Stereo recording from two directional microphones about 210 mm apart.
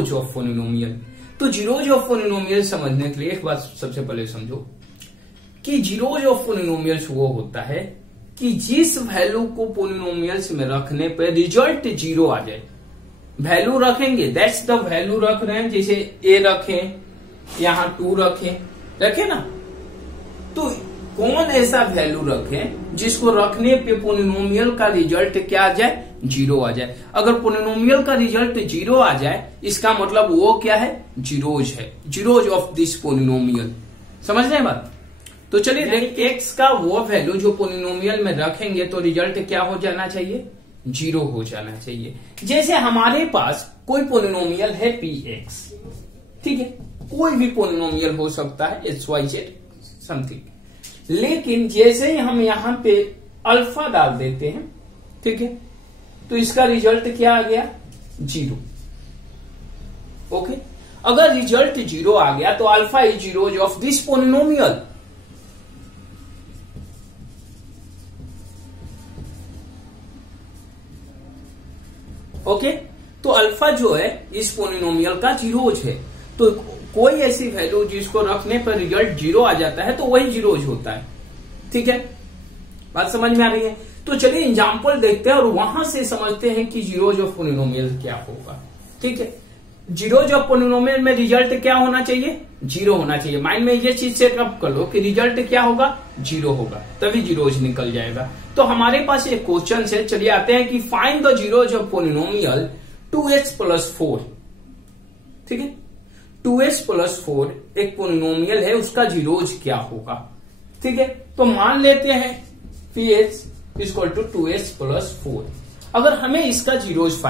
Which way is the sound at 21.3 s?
10° left (ahead or behind).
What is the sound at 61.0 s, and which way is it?
A man's voice, 20° right (ahead or behind).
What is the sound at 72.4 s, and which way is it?
Speech, 20° right (ahead or behind).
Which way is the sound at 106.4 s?
15° right (ahead or behind).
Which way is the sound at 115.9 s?
20° right (ahead or behind).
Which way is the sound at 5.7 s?
5° right (ahead or behind).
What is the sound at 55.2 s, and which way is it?
A woman's voice, 20° right (ahead or behind).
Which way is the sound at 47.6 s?
20° right (ahead or behind).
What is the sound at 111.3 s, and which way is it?
A woman's voice, 20° right (ahead or behind).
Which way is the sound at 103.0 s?
15° right (ahead or behind).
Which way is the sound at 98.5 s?
5° right (ahead or behind).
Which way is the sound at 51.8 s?
10° right (ahead or behind).